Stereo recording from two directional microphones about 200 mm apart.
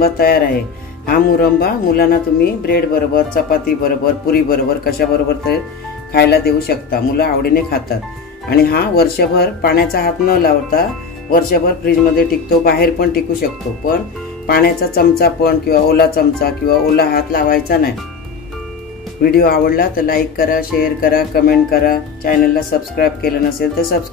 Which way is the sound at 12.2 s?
50° left (ahead or behind).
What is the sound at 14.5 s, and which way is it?
Speech, 50° left (ahead or behind).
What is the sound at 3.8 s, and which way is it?
Speech, 50° left (ahead or behind).